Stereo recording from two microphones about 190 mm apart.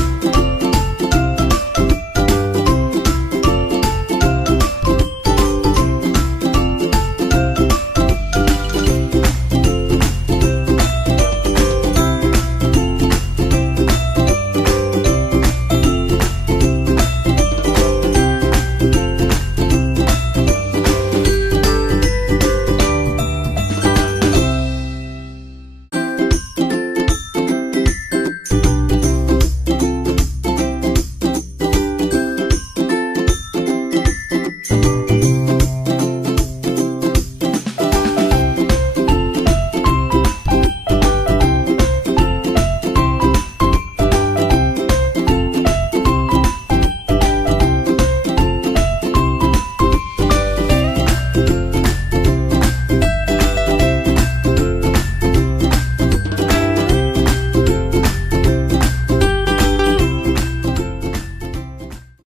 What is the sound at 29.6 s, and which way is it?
Music, 35° right (ahead or behind).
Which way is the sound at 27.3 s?
35° right (ahead or behind).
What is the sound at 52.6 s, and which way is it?
Music, centre (ahead or behind).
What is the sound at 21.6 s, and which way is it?
Music, centre (ahead or behind).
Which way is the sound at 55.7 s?
Centre (ahead or behind).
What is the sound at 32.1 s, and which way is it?
Music, 25° right (ahead or behind).